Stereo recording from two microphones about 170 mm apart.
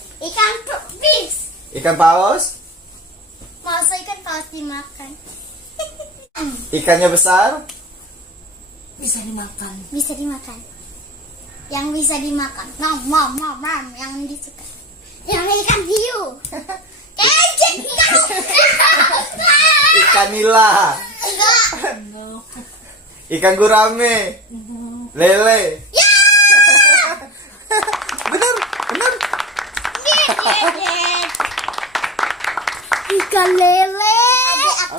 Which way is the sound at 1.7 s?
10° right (ahead or behind).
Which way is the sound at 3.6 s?
25° left (ahead or behind).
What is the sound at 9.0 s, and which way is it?
A woman's voice, 60° left (ahead or behind).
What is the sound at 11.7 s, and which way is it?
A woman's voice, 20° left (ahead or behind).